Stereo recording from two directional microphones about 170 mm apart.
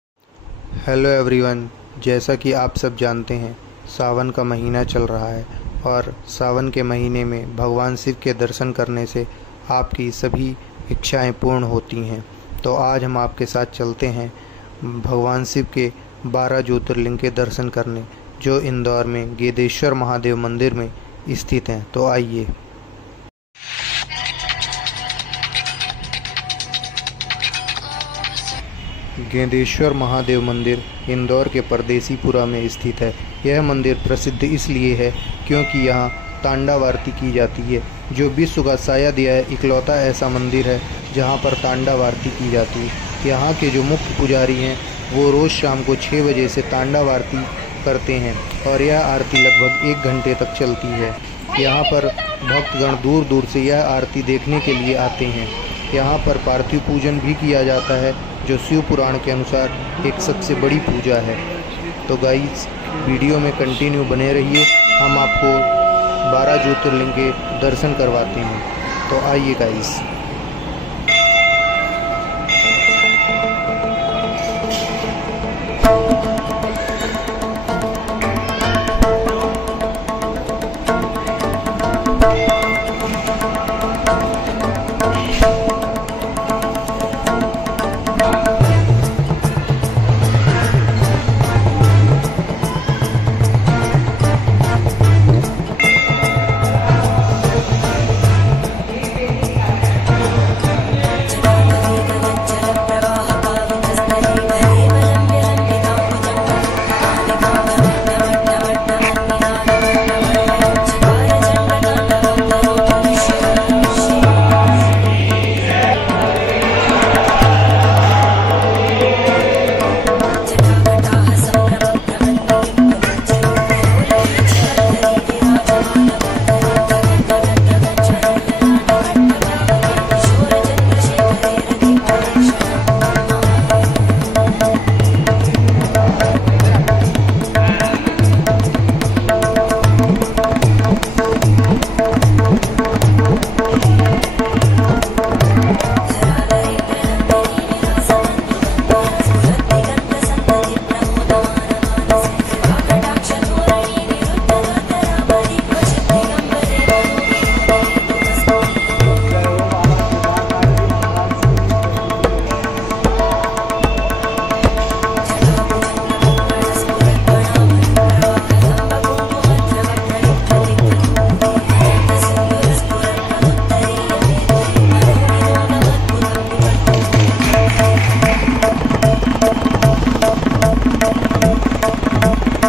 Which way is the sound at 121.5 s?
Centre (ahead or behind).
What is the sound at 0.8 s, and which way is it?
Speech, 55° left (ahead or behind).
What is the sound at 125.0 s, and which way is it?
Music, centre (ahead or behind).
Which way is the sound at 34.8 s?
50° left (ahead or behind).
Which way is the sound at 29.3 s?
55° left (ahead or behind).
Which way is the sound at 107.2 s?
Centre (ahead or behind).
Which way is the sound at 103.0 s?
Centre (ahead or behind).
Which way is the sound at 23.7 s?
55° left (ahead or behind).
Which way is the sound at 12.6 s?
55° left (ahead or behind).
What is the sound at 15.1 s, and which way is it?
Speech, 50° left (ahead or behind).